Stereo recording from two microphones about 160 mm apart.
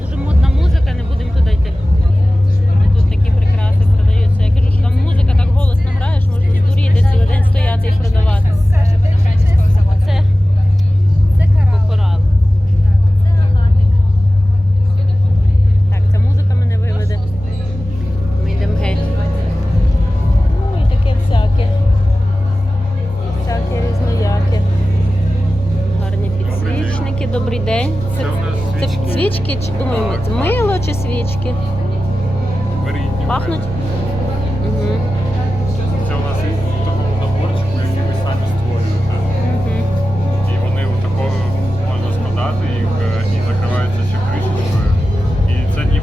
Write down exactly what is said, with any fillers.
Дуже модна музика, не будемо туди йти. Тут такі прикраси продаються. Я кажу, що там музика так голосно граєш, можна здуріти цілий день стояти і продавати. Це, це корал. Так, ця музика мене виведе. Ми йдемо геть. Ну і таке всяке. І всяке різнояке. Гарні підсвічники. Добрий день. Це, це свічки, чи, думаю, це мило чи свічки? Пахнуть? Угу. Це у нас в такому наборчику, який ви самі створюєте. Угу. І вони у такому можна складати їх і закриваються ще кришечкою. І це ніби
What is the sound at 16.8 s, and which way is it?
Vehicle, 20° left (ahead or behind).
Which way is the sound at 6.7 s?
10° left (ahead or behind).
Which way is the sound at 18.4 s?
Centre (ahead or behind).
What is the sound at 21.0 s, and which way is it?
Vehicle, 35° left (ahead or behind).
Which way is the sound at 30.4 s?
15° left (ahead or behind).